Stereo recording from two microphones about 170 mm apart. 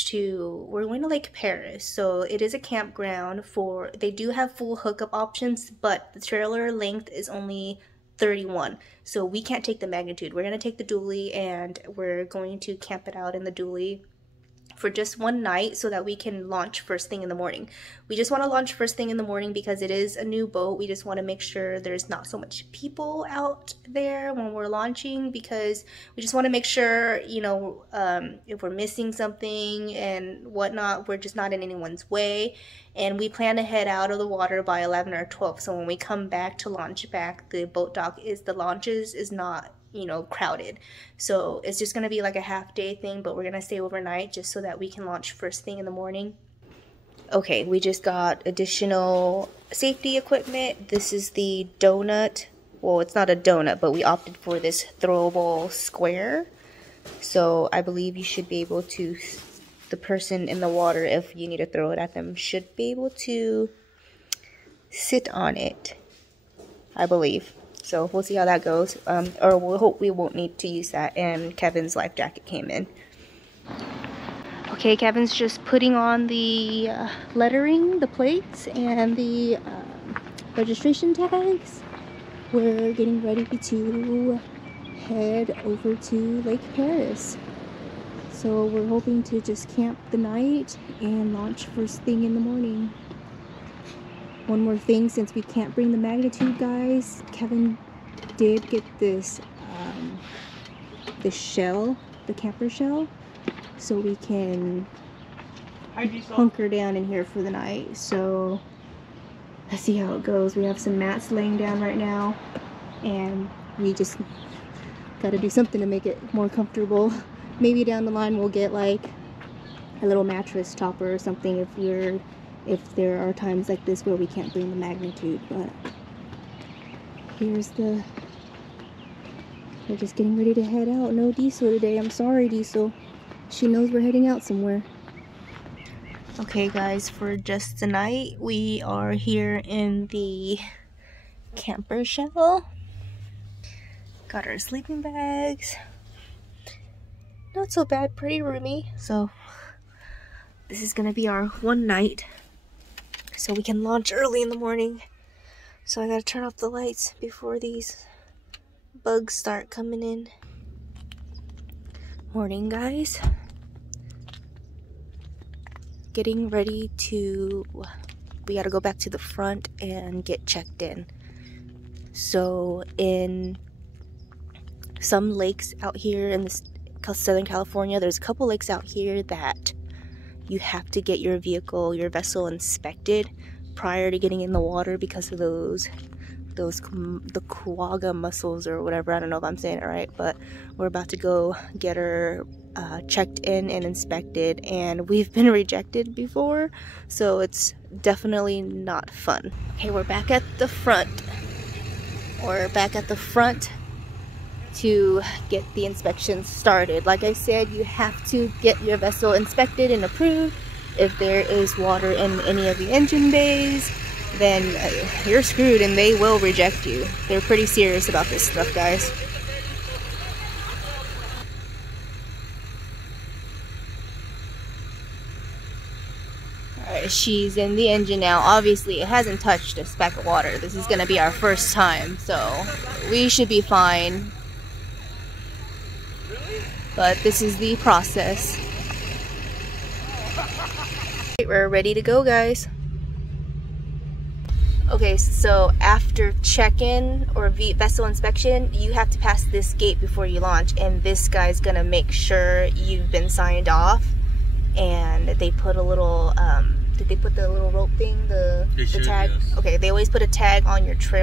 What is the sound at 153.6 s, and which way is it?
Speech, centre (ahead or behind).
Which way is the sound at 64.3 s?
Centre (ahead or behind).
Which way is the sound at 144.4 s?
10° left (ahead or behind).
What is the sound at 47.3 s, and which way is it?
Speech, centre (ahead or behind).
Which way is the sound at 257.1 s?
15° left (ahead or behind).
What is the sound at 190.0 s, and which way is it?
Speech, 10° right (ahead or behind).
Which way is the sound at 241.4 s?
Centre (ahead or behind).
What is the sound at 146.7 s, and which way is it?
Vehicle, 5° left (ahead or behind).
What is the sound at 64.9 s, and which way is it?
Speech, centre (ahead or behind).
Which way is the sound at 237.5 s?
60° left (ahead or behind).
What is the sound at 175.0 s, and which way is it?
Speech, 10° right (ahead or behind).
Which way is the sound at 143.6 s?
5° right (ahead or behind).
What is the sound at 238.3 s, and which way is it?
Vehicle, 60° left (ahead or behind).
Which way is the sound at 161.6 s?
15° right (ahead or behind).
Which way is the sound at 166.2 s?
15° right (ahead or behind).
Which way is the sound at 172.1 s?
10° right (ahead or behind).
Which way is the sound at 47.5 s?
Centre (ahead or behind).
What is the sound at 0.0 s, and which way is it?
A woman's voice, centre (ahead or behind).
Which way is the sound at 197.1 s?
5° right (ahead or behind).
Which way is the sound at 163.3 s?
10° right (ahead or behind).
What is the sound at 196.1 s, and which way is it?
Speech, 25° right (ahead or behind).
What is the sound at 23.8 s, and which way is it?
Speech, centre (ahead or behind).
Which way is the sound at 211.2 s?
Centre (ahead or behind).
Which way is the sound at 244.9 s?
5° right (ahead or behind).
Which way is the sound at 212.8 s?
5° right (ahead or behind).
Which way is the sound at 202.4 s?
Centre (ahead or behind).